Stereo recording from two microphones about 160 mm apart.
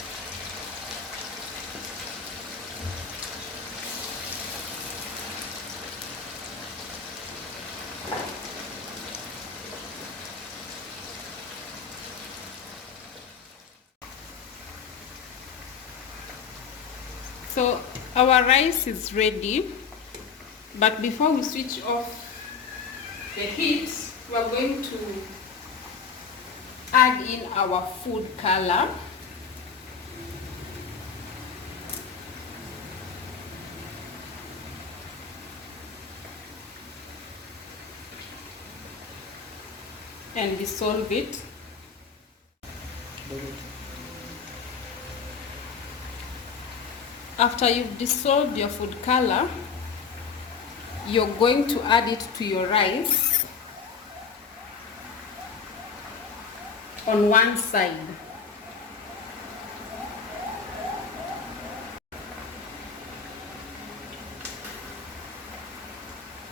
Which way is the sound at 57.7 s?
60° left (ahead or behind).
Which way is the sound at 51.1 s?
30° left (ahead or behind).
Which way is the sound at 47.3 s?
40° left (ahead or behind).